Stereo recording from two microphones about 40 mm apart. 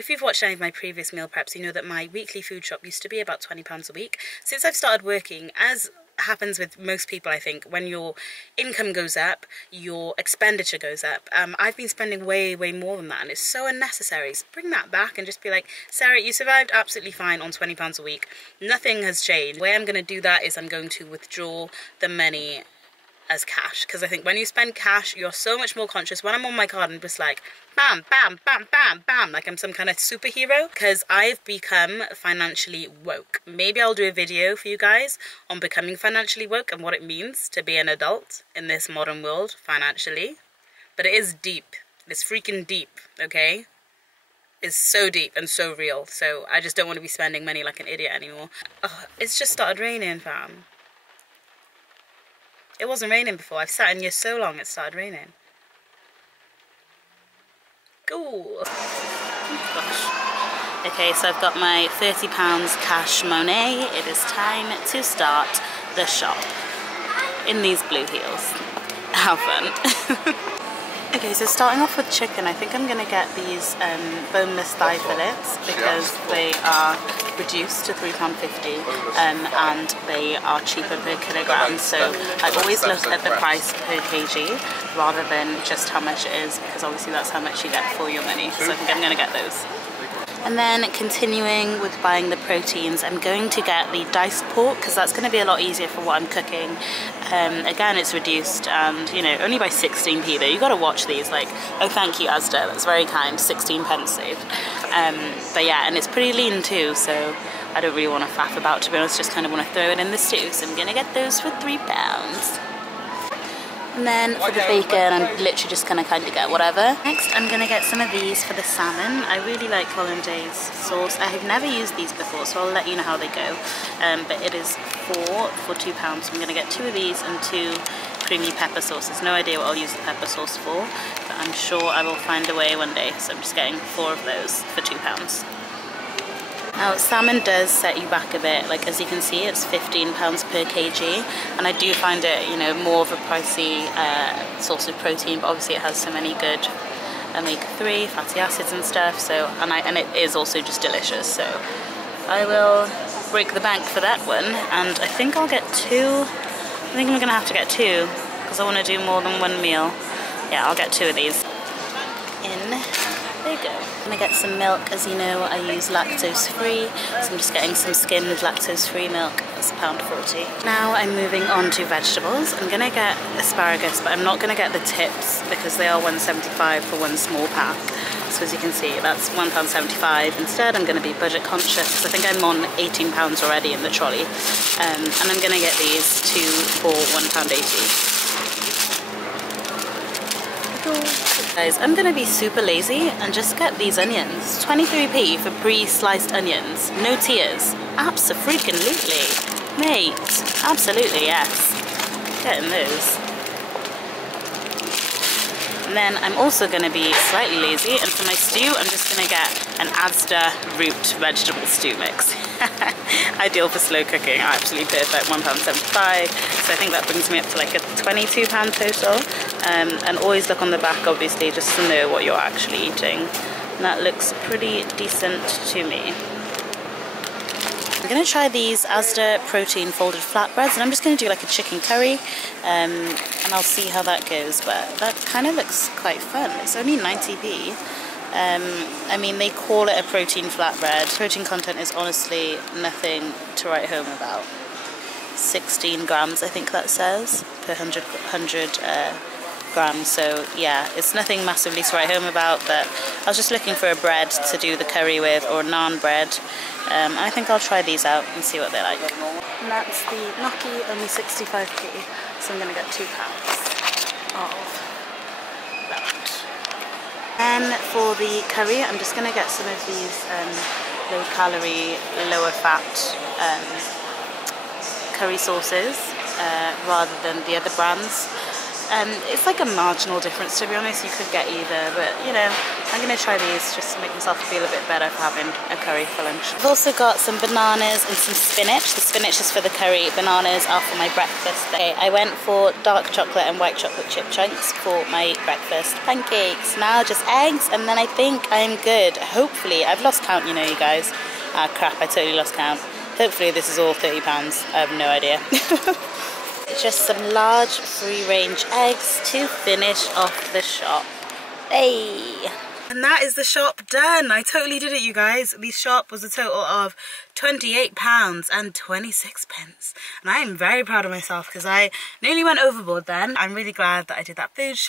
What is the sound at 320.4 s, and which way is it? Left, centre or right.
A woman's voice, centre.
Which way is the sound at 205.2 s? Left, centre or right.
Centre.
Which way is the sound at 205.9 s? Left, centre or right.
Centre.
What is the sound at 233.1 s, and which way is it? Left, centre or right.
Speech, left.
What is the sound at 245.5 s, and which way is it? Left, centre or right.
Speech, centre.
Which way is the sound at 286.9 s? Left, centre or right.
Centre.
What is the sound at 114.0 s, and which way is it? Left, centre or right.
Speech, centre.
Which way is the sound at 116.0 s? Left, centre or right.
Centre.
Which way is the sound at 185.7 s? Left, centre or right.
Centre.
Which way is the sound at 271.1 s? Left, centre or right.
Centre.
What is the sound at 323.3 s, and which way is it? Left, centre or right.
A woman's voice, centre.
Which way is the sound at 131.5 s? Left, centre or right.
Centre.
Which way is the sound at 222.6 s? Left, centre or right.
Centre.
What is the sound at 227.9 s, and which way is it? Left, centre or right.
Speech, centre.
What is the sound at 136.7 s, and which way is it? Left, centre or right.
Speech, centre.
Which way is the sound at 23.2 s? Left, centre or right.
Centre.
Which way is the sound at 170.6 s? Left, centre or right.
Centre.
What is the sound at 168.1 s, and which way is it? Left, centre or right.
Speech, centre.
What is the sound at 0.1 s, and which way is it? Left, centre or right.
A woman's voice, centre.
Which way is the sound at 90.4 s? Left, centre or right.
Centre.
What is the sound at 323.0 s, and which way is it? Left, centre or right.
Speech, right.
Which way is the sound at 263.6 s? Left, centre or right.
Left.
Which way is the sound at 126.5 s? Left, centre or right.
Centre.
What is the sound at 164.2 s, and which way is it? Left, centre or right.
Speech, centre.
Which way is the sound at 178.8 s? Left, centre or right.
Centre.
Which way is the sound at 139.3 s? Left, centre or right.
Centre.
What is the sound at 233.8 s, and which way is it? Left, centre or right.
Speech, centre.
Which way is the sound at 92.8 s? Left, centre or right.
Centre.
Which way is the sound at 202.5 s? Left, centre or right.
Centre.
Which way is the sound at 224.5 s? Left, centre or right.
Centre.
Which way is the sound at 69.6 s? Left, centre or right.
Centre.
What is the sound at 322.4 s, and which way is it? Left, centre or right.
Speech, centre.